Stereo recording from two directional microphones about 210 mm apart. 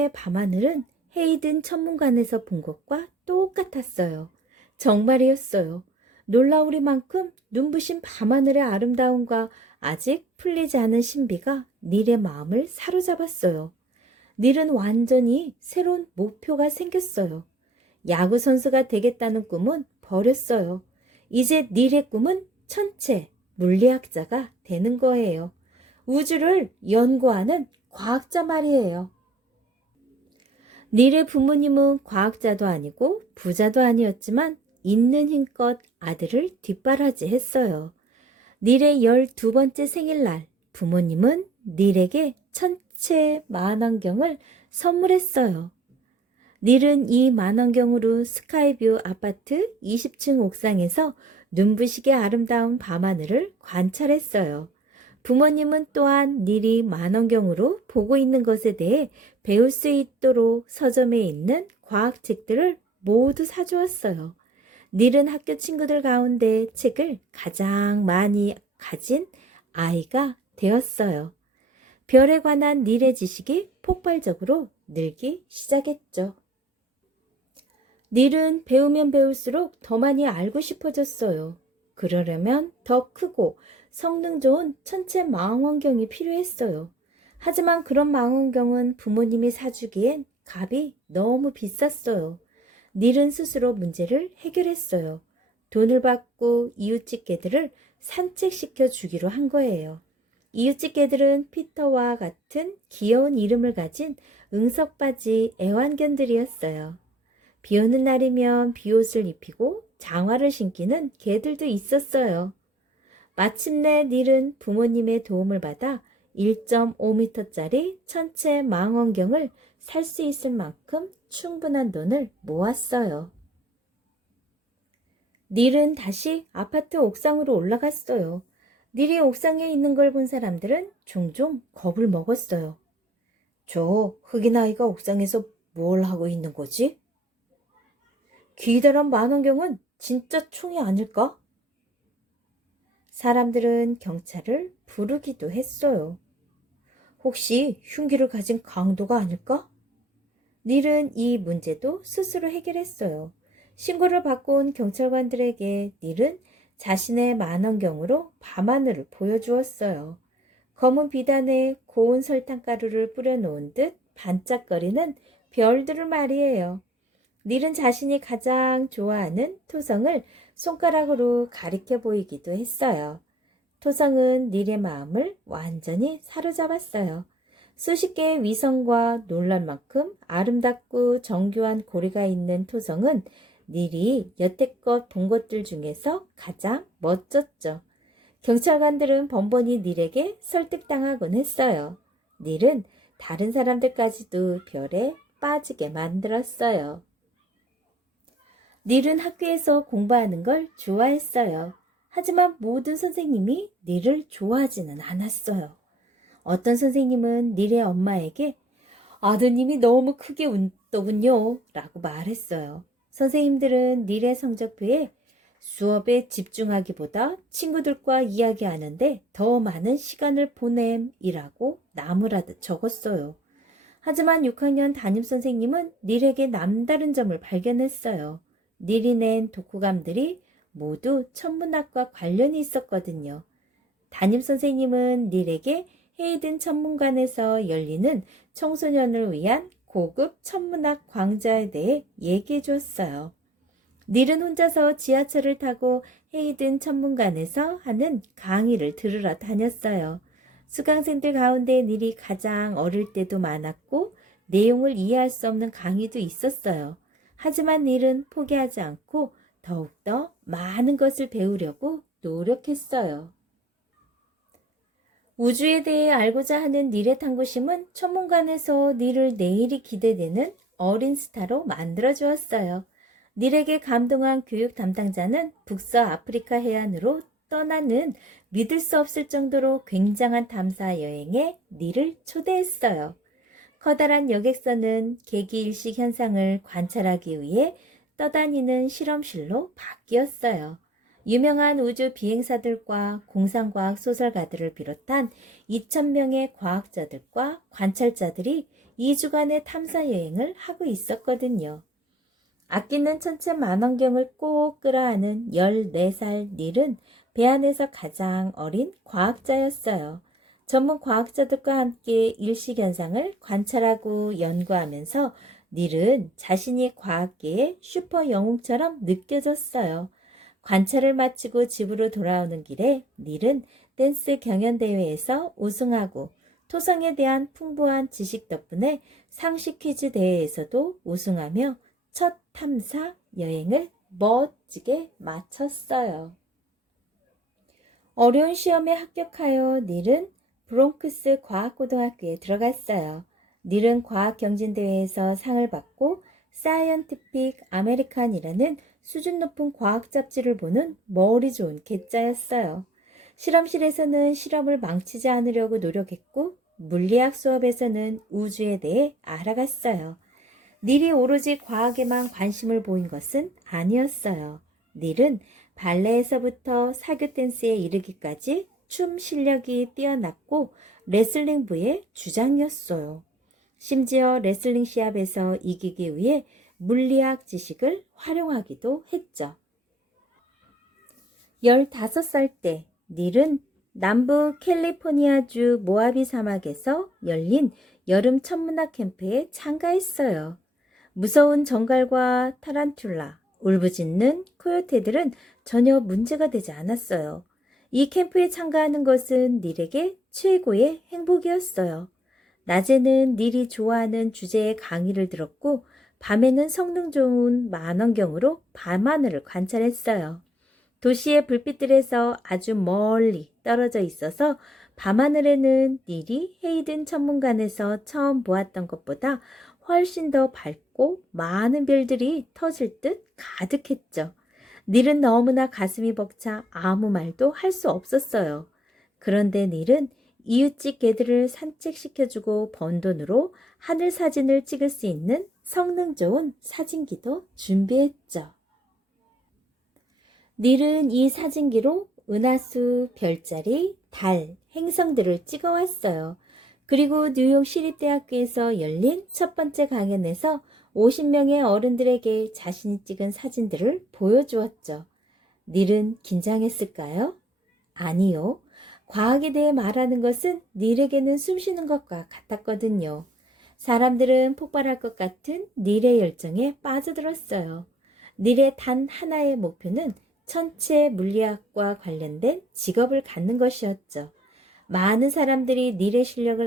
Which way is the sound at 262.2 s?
20° right (ahead or behind).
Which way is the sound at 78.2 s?
35° right (ahead or behind).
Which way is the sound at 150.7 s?
35° right (ahead or behind).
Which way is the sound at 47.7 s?
40° right (ahead or behind).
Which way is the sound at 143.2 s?
35° right (ahead or behind).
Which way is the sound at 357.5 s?
35° right (ahead or behind).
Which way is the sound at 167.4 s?
30° right (ahead or behind).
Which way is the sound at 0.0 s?
35° right (ahead or behind).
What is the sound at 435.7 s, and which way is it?
A woman's voice, 15° right (ahead or behind).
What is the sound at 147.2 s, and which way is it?
Speech, 35° right (ahead or behind).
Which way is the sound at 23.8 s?
30° right (ahead or behind).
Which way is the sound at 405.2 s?
5° left (ahead or behind).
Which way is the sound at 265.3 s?
35° right (ahead or behind).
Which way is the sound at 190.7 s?
25° right (ahead or behind).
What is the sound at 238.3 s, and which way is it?
A woman's voice, 35° right (ahead or behind).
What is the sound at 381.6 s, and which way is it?
A woman's voice, 25° right (ahead or behind).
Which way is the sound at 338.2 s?
30° right (ahead or behind).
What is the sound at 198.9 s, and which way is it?
A woman's voice, 35° right (ahead or behind).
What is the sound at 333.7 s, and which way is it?
Speech, 25° right (ahead or behind).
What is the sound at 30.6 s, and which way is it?
Speech, 30° right (ahead or behind).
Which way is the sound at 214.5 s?
35° right (ahead or behind).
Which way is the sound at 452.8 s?
25° right (ahead or behind).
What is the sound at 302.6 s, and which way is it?
A woman's voice, 15° right (ahead or behind).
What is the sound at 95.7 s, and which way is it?
Speech, 35° right (ahead or behind).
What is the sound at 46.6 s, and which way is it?
Speech, 35° right (ahead or behind).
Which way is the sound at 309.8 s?
25° right (ahead or behind).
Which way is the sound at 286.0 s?
40° right (ahead or behind).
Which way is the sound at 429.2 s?
Centre (ahead or behind).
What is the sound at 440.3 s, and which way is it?
A woman's voice, 25° right (ahead or behind).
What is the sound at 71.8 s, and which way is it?
Speech, 40° right (ahead or behind).